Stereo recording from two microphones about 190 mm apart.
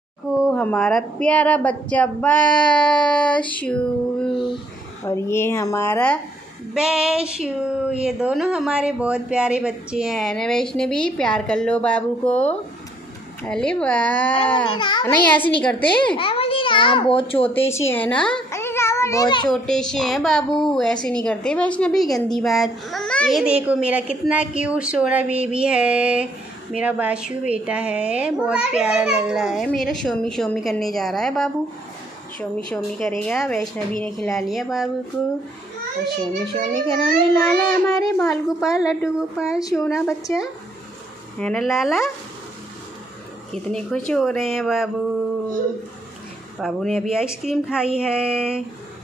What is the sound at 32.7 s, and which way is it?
A woman's voice, 5° left (ahead or behind).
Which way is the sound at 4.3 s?
25° left (ahead or behind).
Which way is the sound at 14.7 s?
25° left (ahead or behind).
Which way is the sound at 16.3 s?
30° left (ahead or behind).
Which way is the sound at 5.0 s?
15° left (ahead or behind).